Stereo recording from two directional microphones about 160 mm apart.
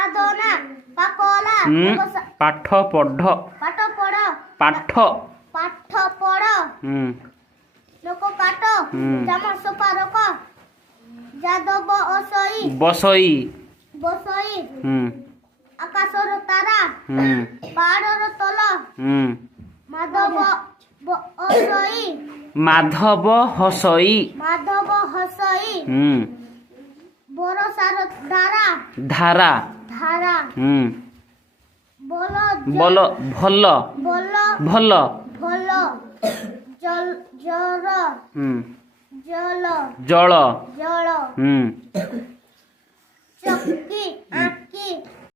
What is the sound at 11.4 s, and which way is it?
A child's voice, 15° left (ahead or behind).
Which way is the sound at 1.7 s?
10° left (ahead or behind).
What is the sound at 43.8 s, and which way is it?
A child's voice, 20° left (ahead or behind).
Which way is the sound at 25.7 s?
15° left (ahead or behind).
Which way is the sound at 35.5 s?
20° left (ahead or behind).